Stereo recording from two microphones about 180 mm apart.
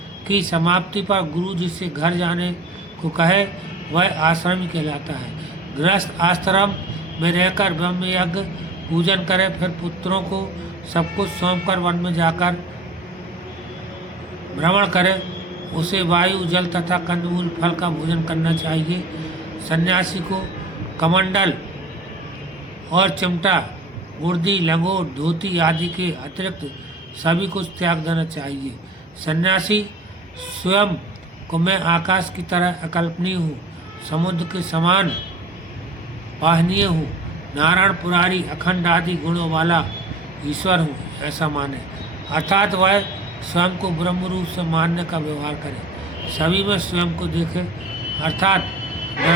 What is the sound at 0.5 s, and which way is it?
A man's voice, 30° right (ahead or behind).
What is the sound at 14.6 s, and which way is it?
A man's voice, 30° right (ahead or behind).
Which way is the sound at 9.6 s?
35° right (ahead or behind).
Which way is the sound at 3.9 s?
30° right (ahead or behind).